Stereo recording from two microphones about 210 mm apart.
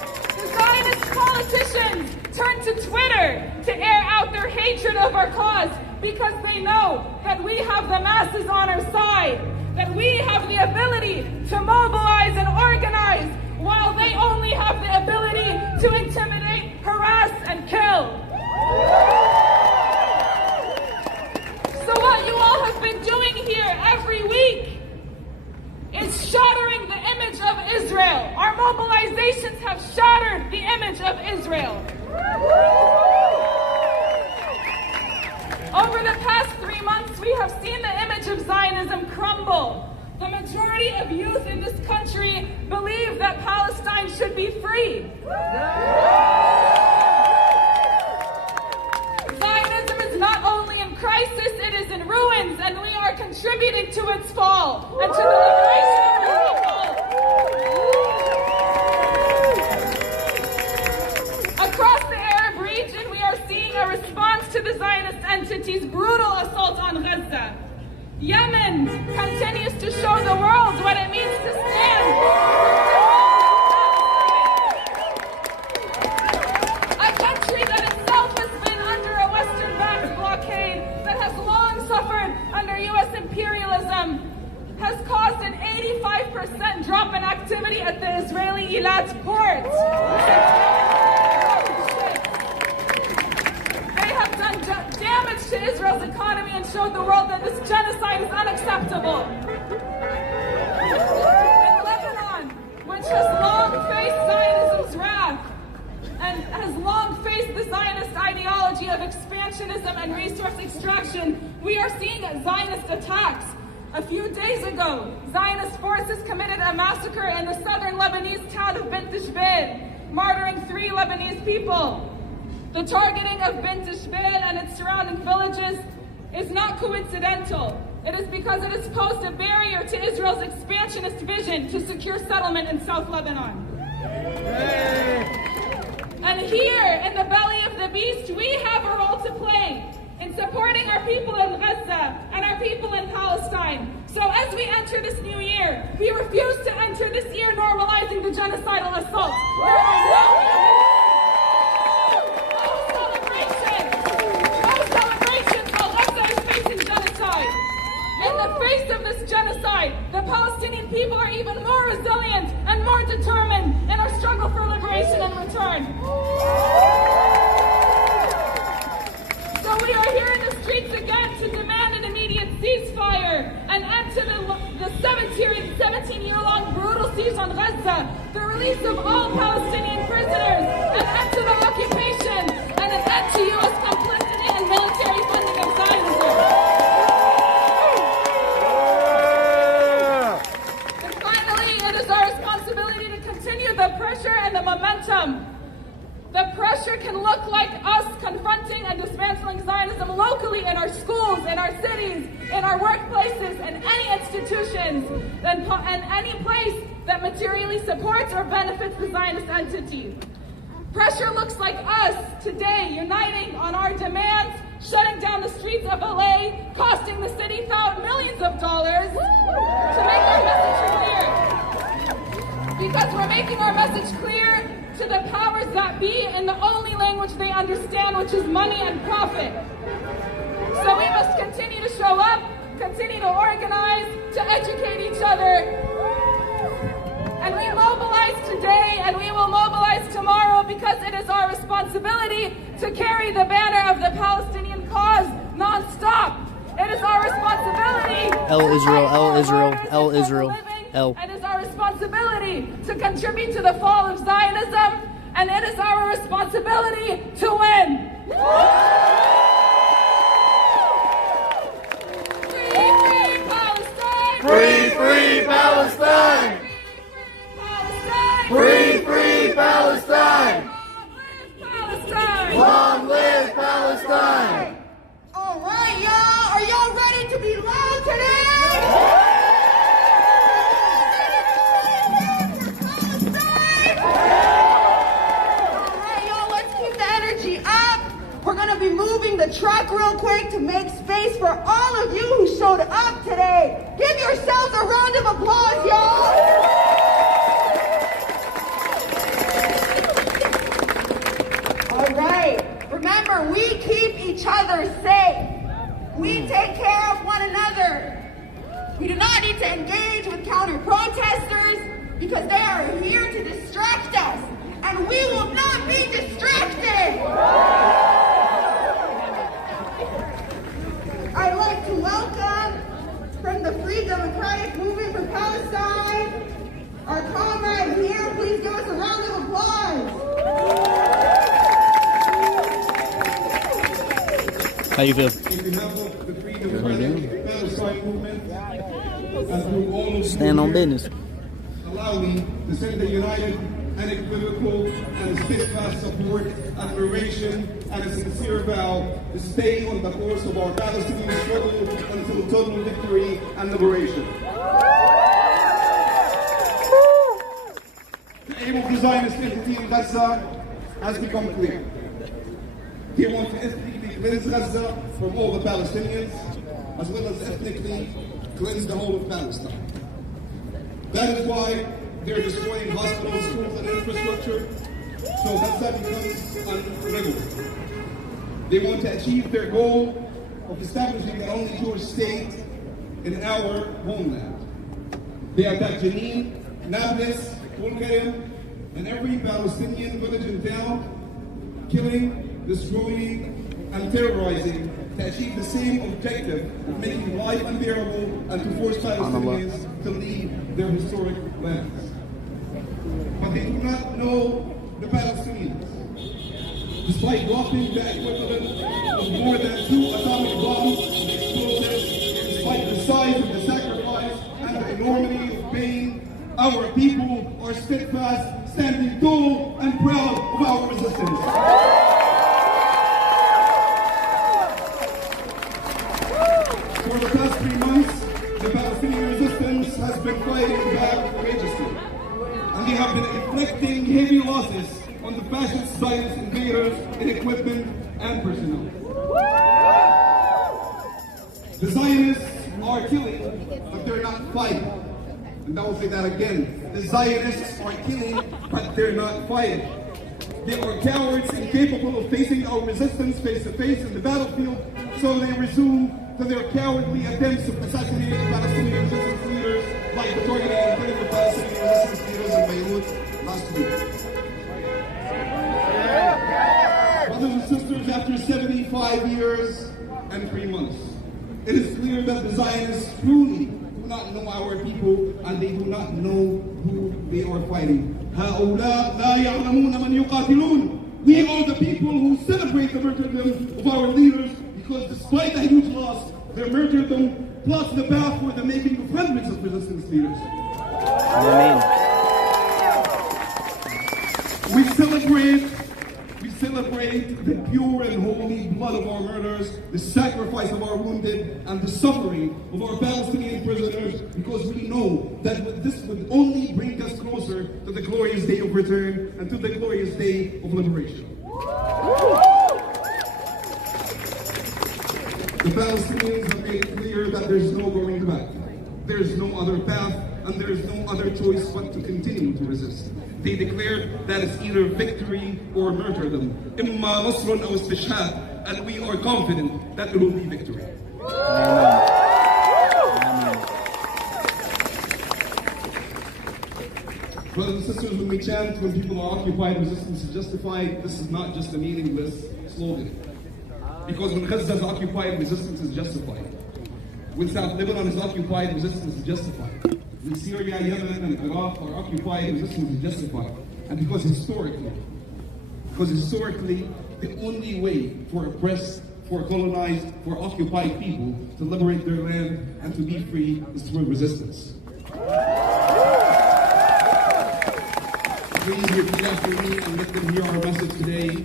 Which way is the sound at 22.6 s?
25° right (ahead or behind).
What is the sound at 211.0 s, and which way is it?
A woman's voice, 20° right (ahead or behind).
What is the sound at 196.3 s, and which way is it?
A woman's voice, 20° right (ahead or behind).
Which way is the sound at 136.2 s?
25° right (ahead or behind).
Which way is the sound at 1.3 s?
15° right (ahead or behind).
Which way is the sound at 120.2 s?
15° right (ahead or behind).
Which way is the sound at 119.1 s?
15° right (ahead or behind).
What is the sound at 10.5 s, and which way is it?
Speech, 10° right (ahead or behind).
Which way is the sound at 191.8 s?
20° right (ahead or behind).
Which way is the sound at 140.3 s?
20° right (ahead or behind).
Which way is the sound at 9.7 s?
35° right (ahead or behind).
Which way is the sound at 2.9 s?
Centre (ahead or behind).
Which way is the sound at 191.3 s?
15° right (ahead or behind).